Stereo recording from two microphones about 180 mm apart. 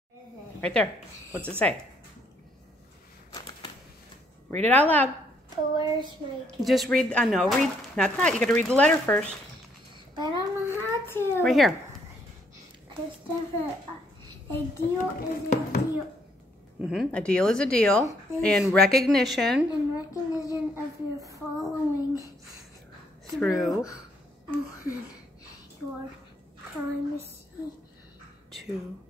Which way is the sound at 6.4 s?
Centre (ahead or behind).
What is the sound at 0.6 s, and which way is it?
A woman's voice, 5° left (ahead or behind).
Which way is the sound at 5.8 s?
25° right (ahead or behind).